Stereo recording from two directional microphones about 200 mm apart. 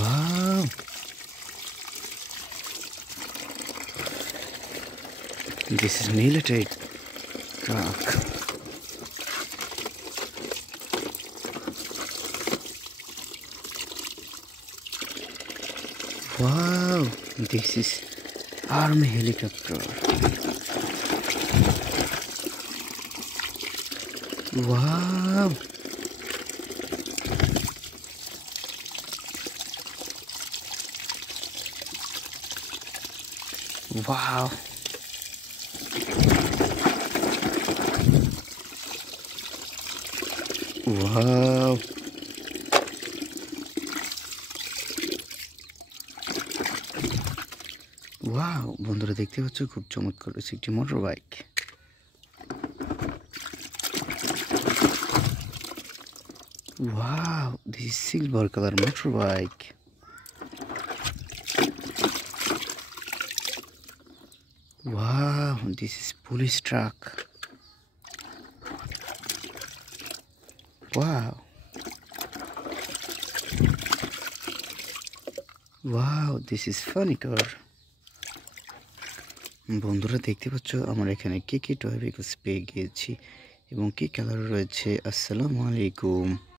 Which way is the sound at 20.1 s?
40° left (ahead or behind).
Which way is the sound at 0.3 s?
5° right (ahead or behind).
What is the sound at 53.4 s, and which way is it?
Trickle, 55° left (ahead or behind).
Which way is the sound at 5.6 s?
Centre (ahead or behind).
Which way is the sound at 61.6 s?
60° left (ahead or behind).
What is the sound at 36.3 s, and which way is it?
Water, 50° left (ahead or behind).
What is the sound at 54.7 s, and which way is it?
Water, 50° left (ahead or behind).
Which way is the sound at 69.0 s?
35° left (ahead or behind).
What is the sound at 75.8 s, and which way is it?
Speech, 5° left (ahead or behind).